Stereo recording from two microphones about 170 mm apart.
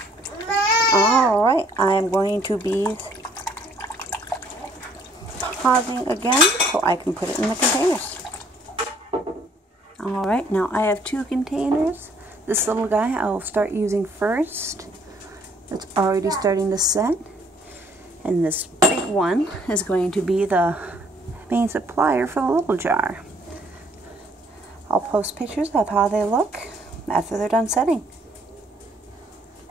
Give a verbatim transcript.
Alright, I am going to be pausing again so I can put it in the containers. Alright, now I have two containers. This little guy I will start using first. It's already starting to set. And this big one is going to be the main supplier for the little jar. I'll post pictures of how they look after they're done setting.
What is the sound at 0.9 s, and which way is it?
Babbling, 5° left (ahead or behind).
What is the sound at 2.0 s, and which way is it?
Speech, 25° left (ahead or behind).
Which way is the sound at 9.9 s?
5° left (ahead or behind).